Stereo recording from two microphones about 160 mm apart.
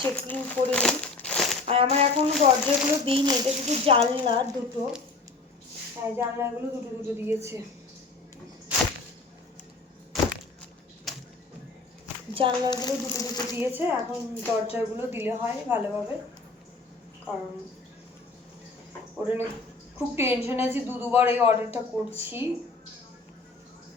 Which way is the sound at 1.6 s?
35° right (ahead or behind).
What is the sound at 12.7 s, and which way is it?
Speech, 25° left (ahead or behind).